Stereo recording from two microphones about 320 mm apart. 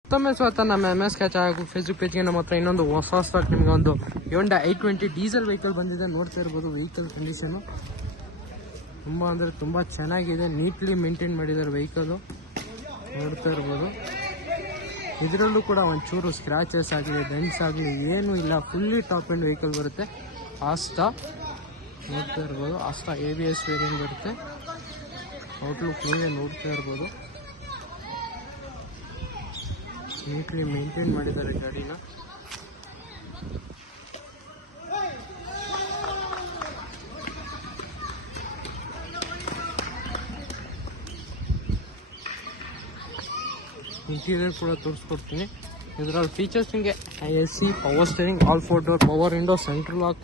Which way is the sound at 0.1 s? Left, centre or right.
Centre.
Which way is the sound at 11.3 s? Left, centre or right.
Left.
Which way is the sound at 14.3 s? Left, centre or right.
Right.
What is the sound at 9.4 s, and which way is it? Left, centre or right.
Speech, centre.